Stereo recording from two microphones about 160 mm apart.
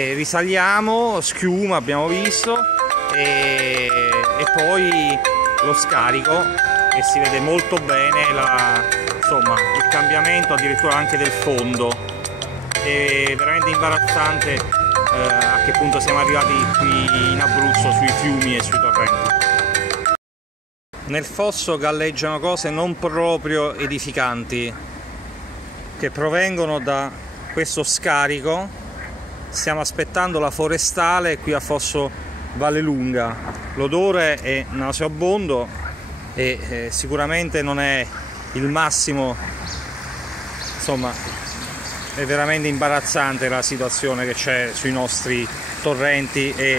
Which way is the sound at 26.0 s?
Centre (ahead or behind).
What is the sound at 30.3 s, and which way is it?
Speech, 15° right (ahead or behind).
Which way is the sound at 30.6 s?
Centre (ahead or behind).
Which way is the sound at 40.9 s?
Centre (ahead or behind).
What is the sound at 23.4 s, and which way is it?
Speech, centre (ahead or behind).